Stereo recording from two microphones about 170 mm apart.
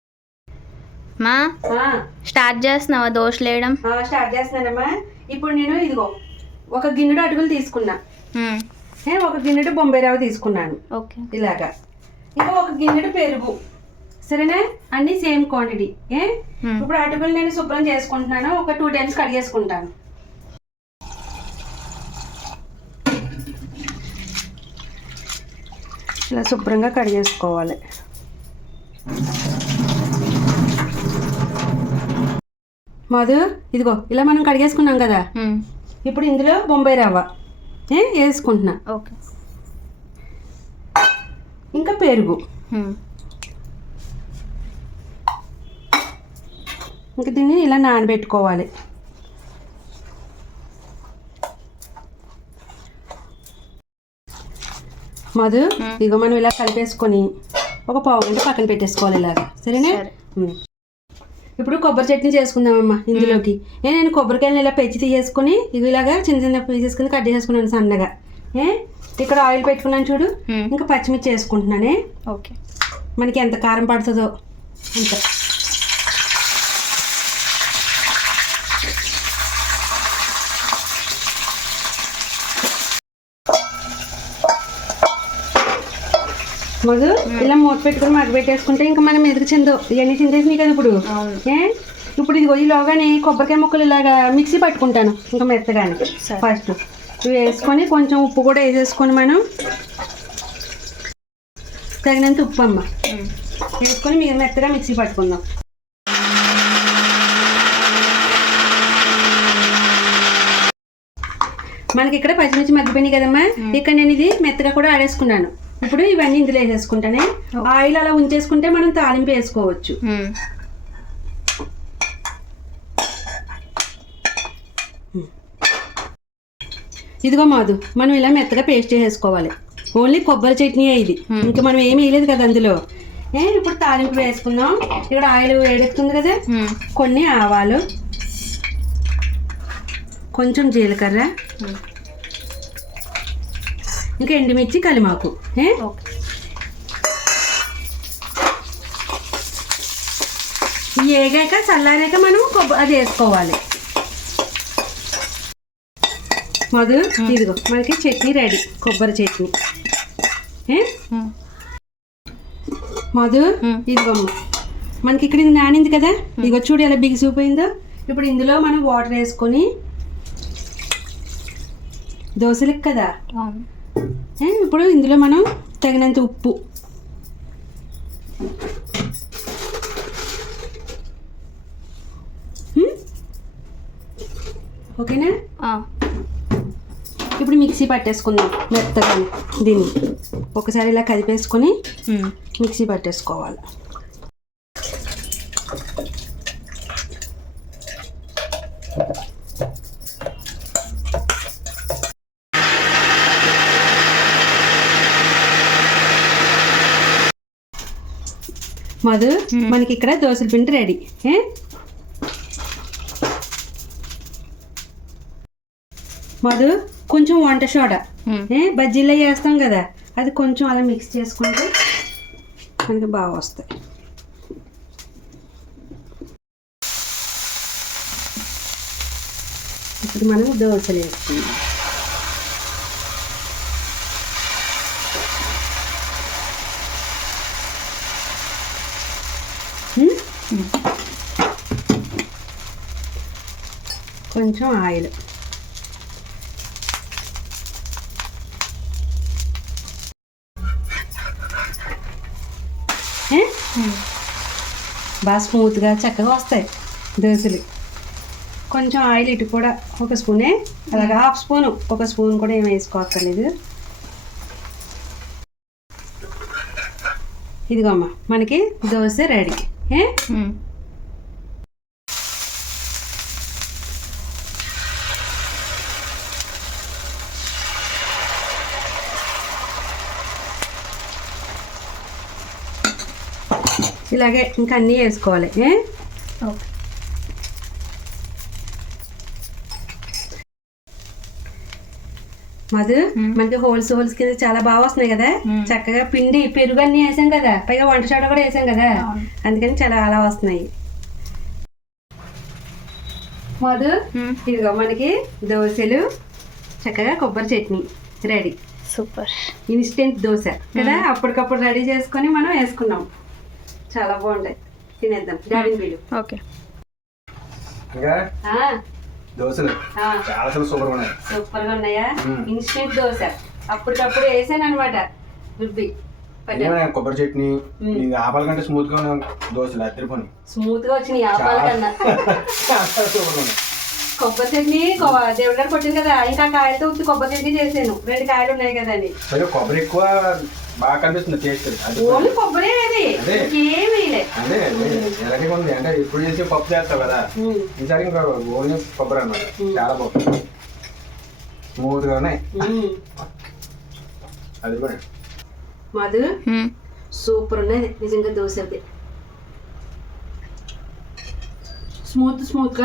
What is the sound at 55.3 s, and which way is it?
A woman's voice, 25° left (ahead or behind).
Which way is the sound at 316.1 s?
Centre (ahead or behind).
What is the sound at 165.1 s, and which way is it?
A woman's voice, 45° left (ahead or behind).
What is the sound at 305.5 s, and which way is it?
Speech, 15° right (ahead or behind).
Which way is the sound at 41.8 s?
20° left (ahead or behind).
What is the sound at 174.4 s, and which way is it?
A woman's voice, 35° left (ahead or behind).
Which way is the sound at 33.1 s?
25° left (ahead or behind).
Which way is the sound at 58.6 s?
30° left (ahead or behind).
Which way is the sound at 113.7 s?
50° left (ahead or behind).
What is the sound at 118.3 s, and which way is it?
Speech, 50° left (ahead or behind).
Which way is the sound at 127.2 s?
40° left (ahead or behind).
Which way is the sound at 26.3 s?
10° left (ahead or behind).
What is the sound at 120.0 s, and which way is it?
Speech, centre (ahead or behind).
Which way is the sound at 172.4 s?
40° left (ahead or behind).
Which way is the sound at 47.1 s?
20° left (ahead or behind).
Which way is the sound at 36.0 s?
30° left (ahead or behind).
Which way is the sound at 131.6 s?
40° left (ahead or behind).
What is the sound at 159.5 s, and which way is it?
Clink, 25° right (ahead or behind).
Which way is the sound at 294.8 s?
55° left (ahead or behind).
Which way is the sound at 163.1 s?
45° left (ahead or behind).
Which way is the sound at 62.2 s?
50° left (ahead or behind).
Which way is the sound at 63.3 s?
35° left (ahead or behind).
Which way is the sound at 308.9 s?
Centre (ahead or behind).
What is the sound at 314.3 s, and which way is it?
Speech, 10° right (ahead or behind).